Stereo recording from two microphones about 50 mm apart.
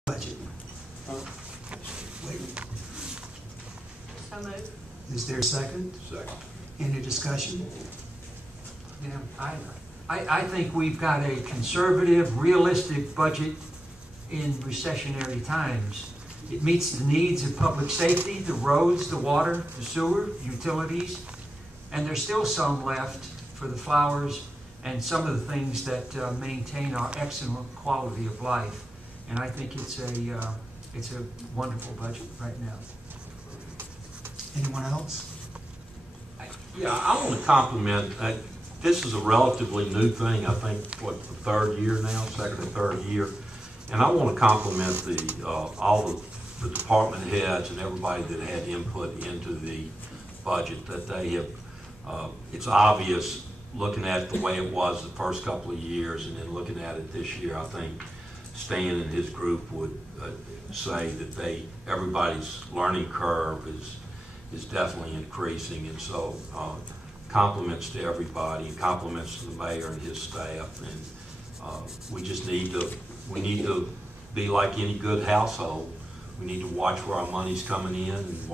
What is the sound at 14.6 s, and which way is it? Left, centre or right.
Speech, centre.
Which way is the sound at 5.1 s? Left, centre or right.
Centre.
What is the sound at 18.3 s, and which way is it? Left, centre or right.
Speech, centre.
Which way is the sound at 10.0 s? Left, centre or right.
Centre.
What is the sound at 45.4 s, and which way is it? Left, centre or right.
Speech, centre.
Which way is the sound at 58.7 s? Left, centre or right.
Centre.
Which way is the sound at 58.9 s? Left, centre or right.
Centre.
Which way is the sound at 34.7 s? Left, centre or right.
Centre.